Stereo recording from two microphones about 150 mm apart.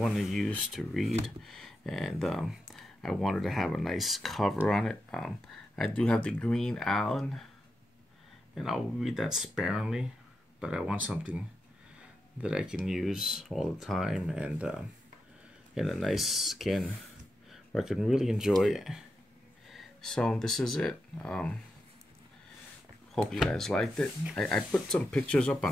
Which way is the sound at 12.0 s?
5° right (ahead or behind).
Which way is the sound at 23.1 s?
5° left (ahead or behind).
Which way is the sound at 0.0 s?
Centre (ahead or behind).